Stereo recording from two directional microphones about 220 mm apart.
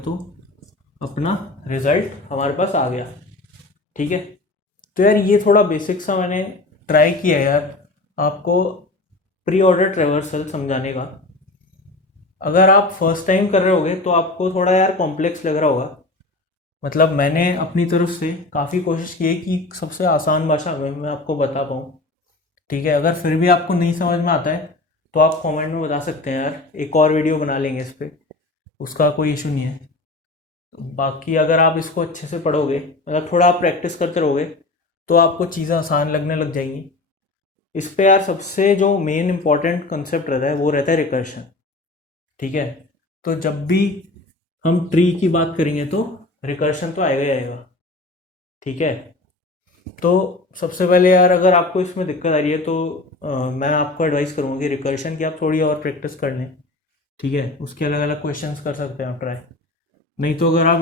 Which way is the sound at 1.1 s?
35° left (ahead or behind).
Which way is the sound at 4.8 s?
40° left (ahead or behind).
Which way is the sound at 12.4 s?
40° left (ahead or behind).